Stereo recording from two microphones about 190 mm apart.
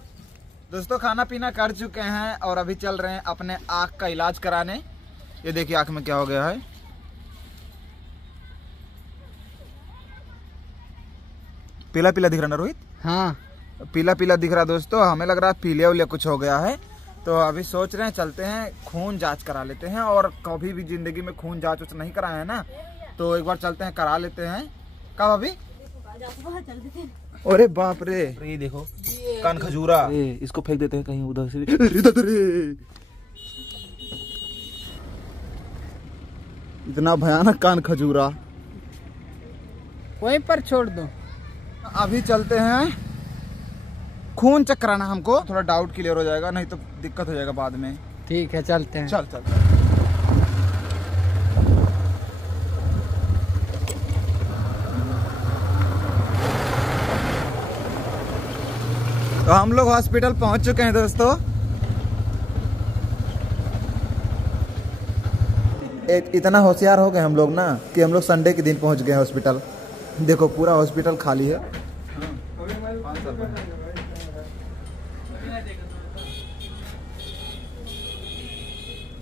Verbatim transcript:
दोस्तों खाना पीना कर चुके हैं और अभी चल रहे हैं अपने आँख का इलाज कराने। ये देखिए आँख में क्या हो गया है। पीला पीला दिख रहा ना रोहित? हाँ पीला पीला दिख रहा दोस्तों, हमें लग रहा है पीले उले कुछ हो गया है। तो अभी सोच रहे हैं चलते हैं खून जांच करा लेते हैं, और कभी भी जिंदगी में खून जांच उच नहीं कराया है ना, तो एक बार चलते हैं करा लेते हैं। कब अभी? अरे बाप रे, ये देखो कान खजूरा, इसको फेंक देते हैं कहीं उधर से। इतना भयानक कान खजूरा, वहीं पर छोड़ दो। अभी चलते हैं खून चेक कराना, हमको थोड़ा डाउट क्लियर हो जाएगा, नहीं तो दिक्कत हो जाएगा बाद में। ठीक है चलते हैं। चल चल तो हम लोग हॉस्पिटल पहुंच चुके हैं दोस्तों। इतना होशियार हो गए हम लोग ना कि हम लोग संडे के दिन पहुंच गए हॉस्पिटल। देखो पूरा हॉस्पिटल खाली है।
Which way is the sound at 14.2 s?
15° left (ahead or behind).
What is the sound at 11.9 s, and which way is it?
Speech, 15° left (ahead or behind).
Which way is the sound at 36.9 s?
15° right (ahead or behind).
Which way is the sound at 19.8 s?
5° left (ahead or behind).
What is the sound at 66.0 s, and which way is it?
A man's voice, 15° right (ahead or behind).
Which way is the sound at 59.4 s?
Centre (ahead or behind).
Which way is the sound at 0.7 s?
10° left (ahead or behind).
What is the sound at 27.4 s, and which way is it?
A man's voice, 10° right (ahead or behind).